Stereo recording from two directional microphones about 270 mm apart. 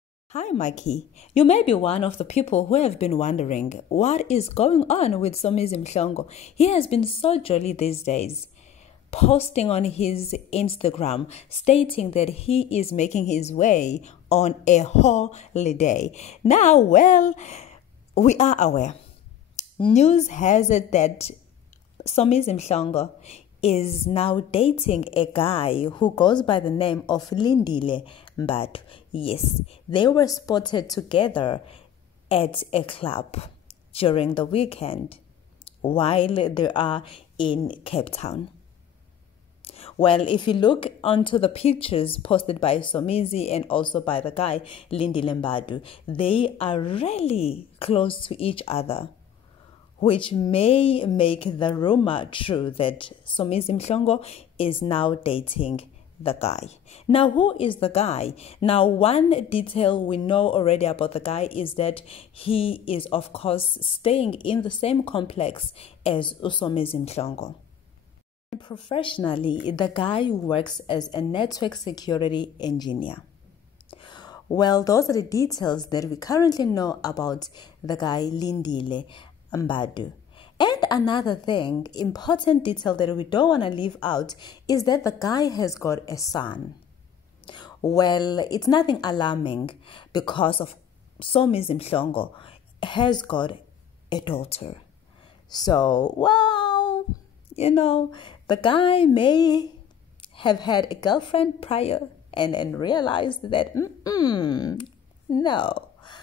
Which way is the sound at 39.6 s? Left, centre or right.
Left.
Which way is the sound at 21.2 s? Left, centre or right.
Left.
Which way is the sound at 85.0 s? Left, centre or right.
Centre.